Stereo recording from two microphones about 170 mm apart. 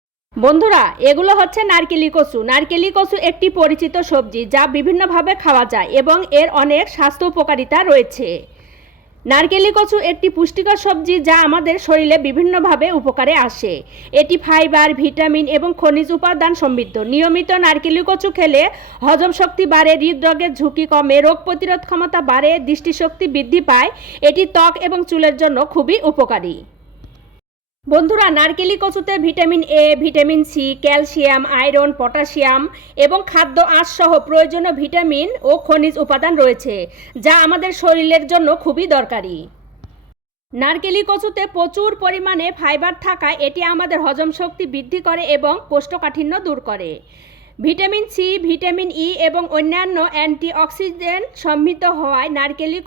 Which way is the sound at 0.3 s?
40° right (ahead or behind).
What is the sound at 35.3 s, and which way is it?
A woman's voice, 55° right (ahead or behind).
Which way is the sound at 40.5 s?
55° right (ahead or behind).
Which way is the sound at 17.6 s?
55° right (ahead or behind).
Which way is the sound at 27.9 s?
45° right (ahead or behind).